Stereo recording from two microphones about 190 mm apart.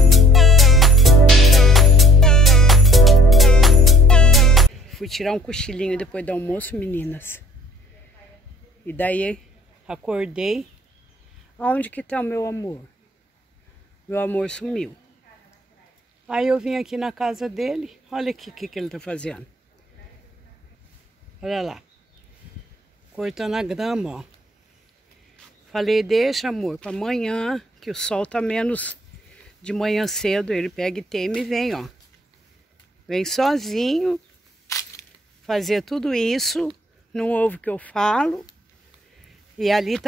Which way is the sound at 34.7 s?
15° left (ahead or behind).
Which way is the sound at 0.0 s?
Centre (ahead or behind).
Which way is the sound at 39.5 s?
Centre (ahead or behind).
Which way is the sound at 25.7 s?
Centre (ahead or behind).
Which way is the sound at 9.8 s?
5° right (ahead or behind).